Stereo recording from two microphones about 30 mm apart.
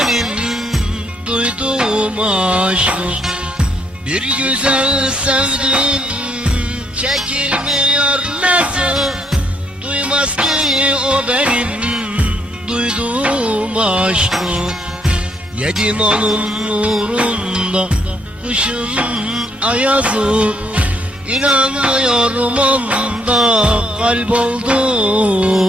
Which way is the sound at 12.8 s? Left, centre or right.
Right.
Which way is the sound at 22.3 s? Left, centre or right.
Right.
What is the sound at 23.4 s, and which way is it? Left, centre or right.
Music, right.